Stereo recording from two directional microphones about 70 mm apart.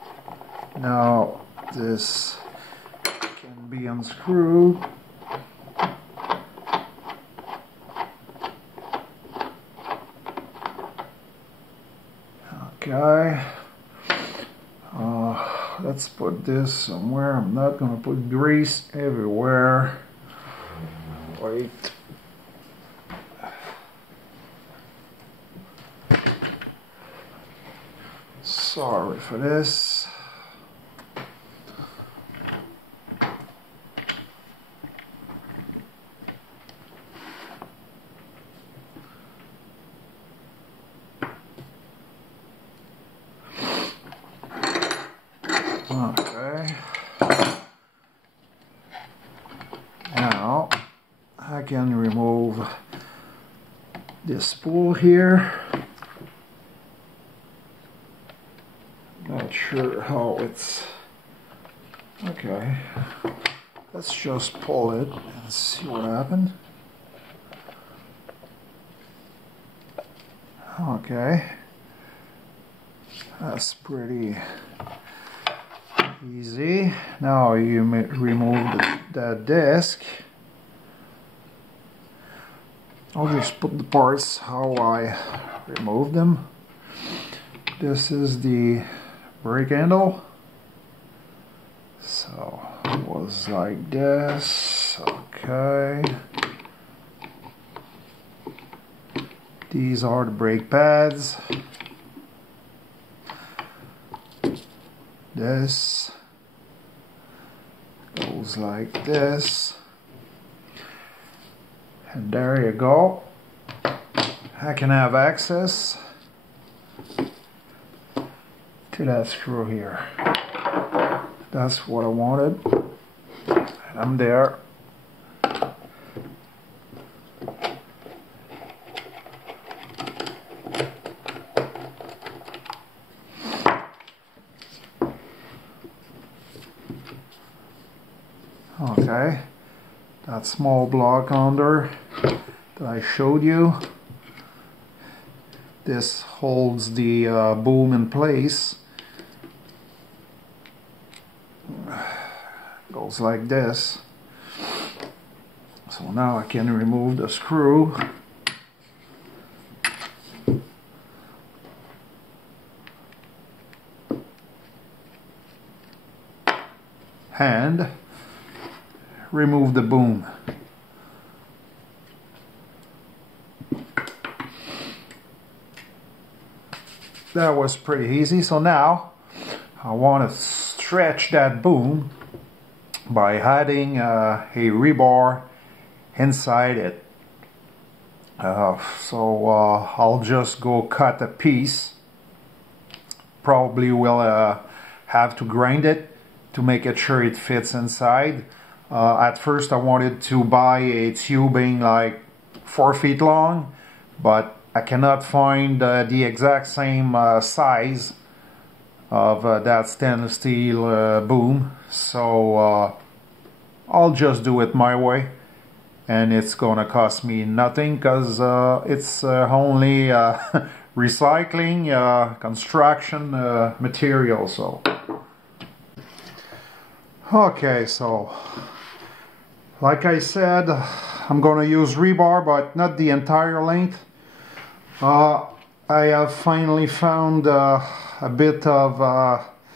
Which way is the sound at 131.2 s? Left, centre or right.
Centre.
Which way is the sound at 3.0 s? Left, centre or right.
Centre.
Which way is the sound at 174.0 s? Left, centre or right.
Centre.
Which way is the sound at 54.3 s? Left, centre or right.
Right.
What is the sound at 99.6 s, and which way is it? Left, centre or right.
Speech, right.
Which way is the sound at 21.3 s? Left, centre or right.
Right.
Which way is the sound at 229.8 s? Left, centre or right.
Right.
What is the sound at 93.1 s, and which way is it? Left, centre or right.
Speech, right.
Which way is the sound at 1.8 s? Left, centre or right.
Right.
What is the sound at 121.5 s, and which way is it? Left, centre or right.
Speech, right.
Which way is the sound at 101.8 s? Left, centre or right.
Centre.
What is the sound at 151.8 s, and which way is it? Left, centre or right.
Gasp, right.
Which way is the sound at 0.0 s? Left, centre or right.
Centre.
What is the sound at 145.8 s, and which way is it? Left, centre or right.
Speech, right.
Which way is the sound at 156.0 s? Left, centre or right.
Right.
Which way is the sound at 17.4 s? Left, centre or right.
Right.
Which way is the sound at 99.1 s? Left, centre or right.
Centre.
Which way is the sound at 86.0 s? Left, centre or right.
Right.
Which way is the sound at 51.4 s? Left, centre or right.
Right.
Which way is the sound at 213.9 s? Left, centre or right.
Right.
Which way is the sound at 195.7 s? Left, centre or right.
Right.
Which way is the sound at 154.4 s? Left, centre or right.
Right.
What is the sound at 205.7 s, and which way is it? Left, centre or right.
Speech, right.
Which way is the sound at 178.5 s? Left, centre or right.
Right.